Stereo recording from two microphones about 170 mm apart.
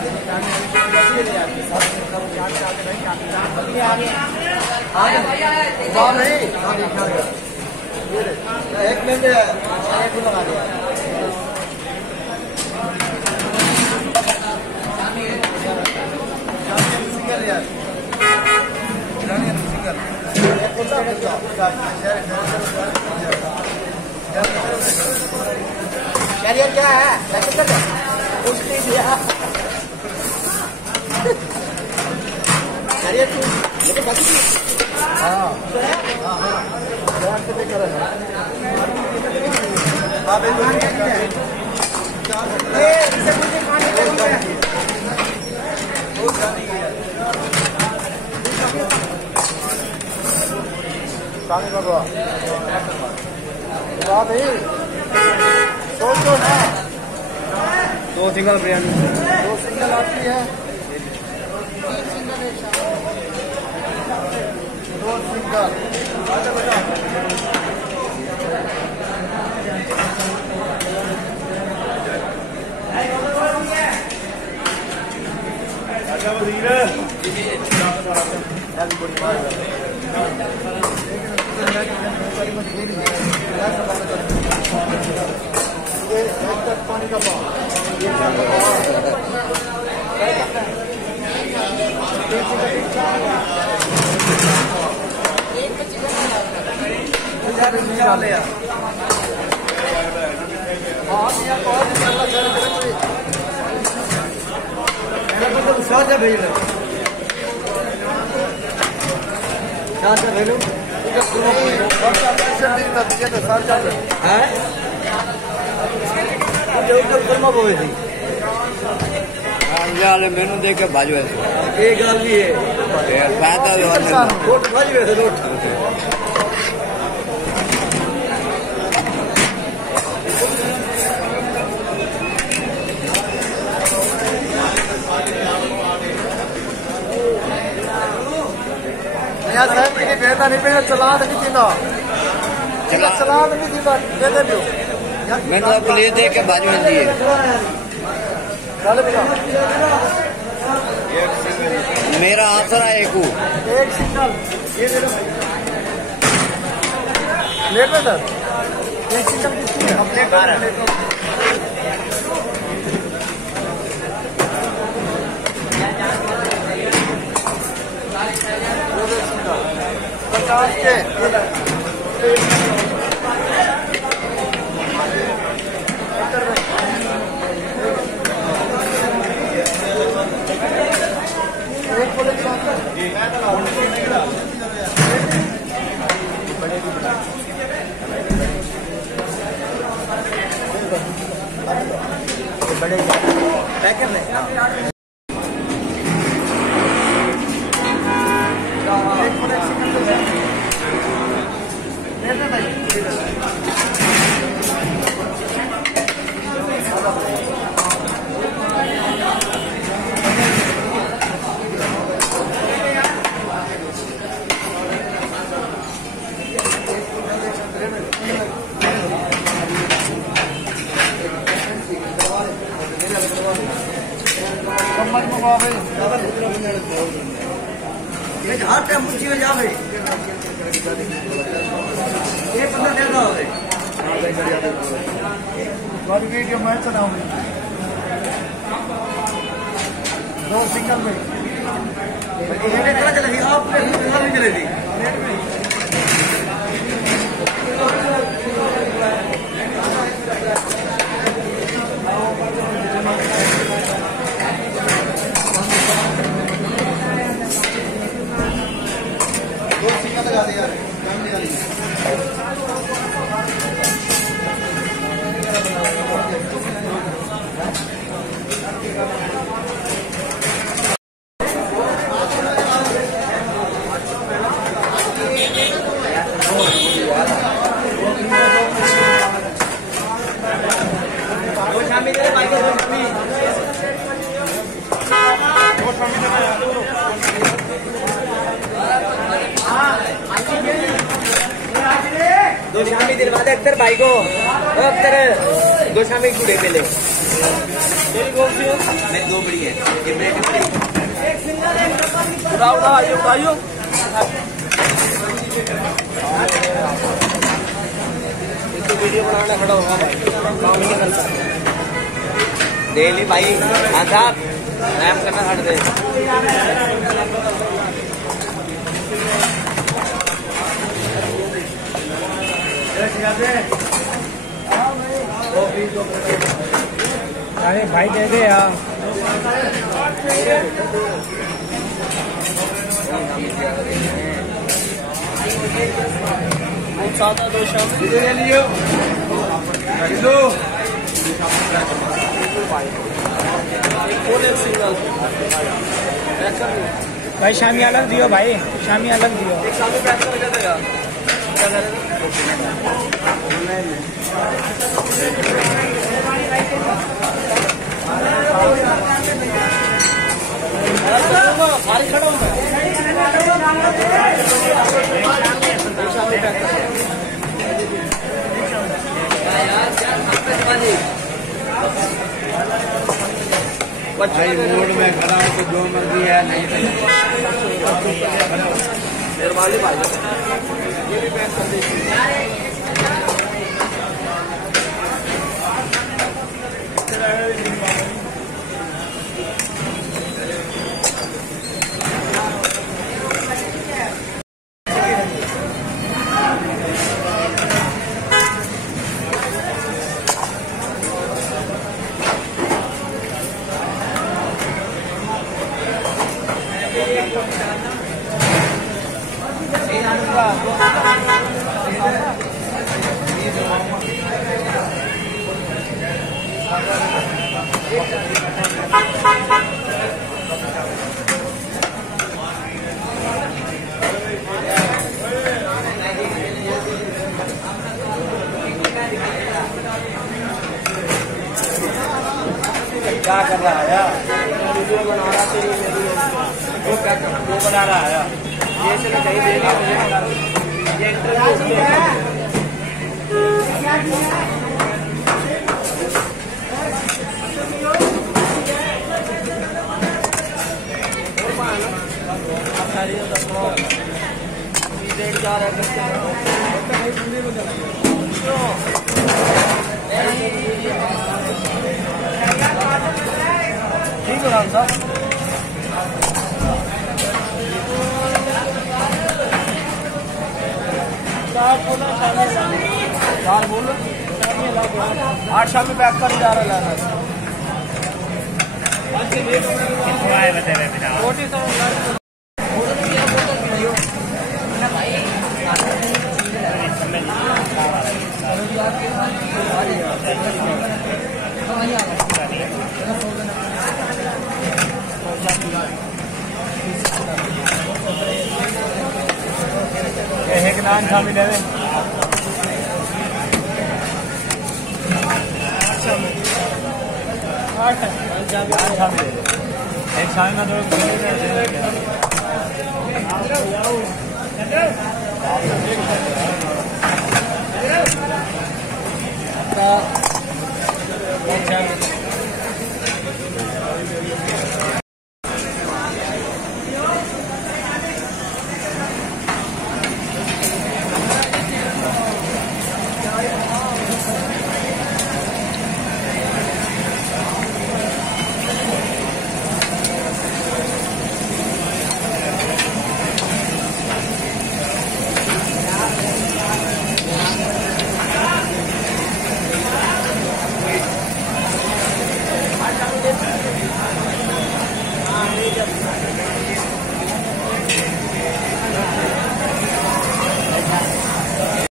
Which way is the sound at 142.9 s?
50° left (ahead or behind).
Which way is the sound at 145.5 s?
55° left (ahead or behind).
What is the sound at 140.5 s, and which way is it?
Speech, 10° right (ahead or behind).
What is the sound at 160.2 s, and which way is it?
Speech, 70° left (ahead or behind).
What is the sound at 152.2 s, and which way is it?
A man's voice, 60° left (ahead or behind).